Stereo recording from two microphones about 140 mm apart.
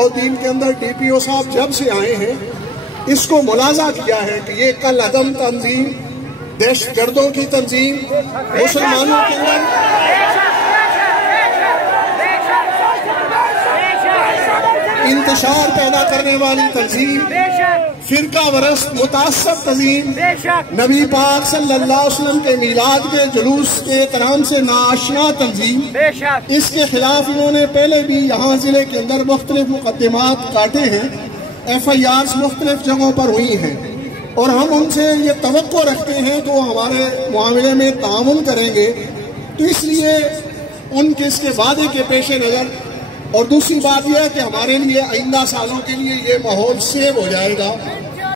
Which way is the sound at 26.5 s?
35° left (ahead or behind).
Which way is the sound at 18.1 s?
40° left (ahead or behind).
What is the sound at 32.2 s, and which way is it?
A man's voice, 30° left (ahead or behind).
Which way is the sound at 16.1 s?
30° left (ahead or behind).